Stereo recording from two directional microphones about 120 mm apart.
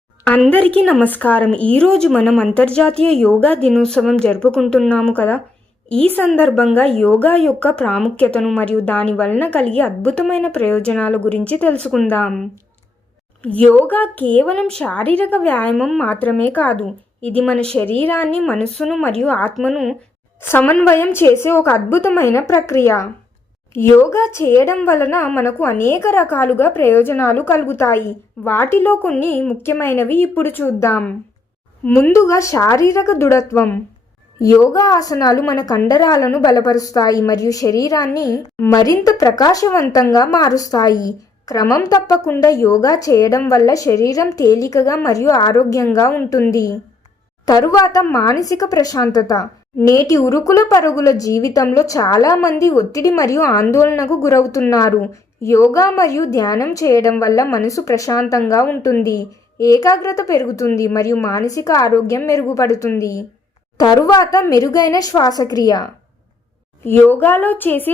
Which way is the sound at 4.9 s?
10° left (ahead or behind).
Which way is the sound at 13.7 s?
15° left (ahead or behind).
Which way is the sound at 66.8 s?
15° left (ahead or behind).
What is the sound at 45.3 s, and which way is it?
A woman's voice, 30° left (ahead or behind).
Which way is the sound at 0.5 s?
10° left (ahead or behind).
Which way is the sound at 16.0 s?
15° left (ahead or behind).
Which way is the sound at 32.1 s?
25° left (ahead or behind).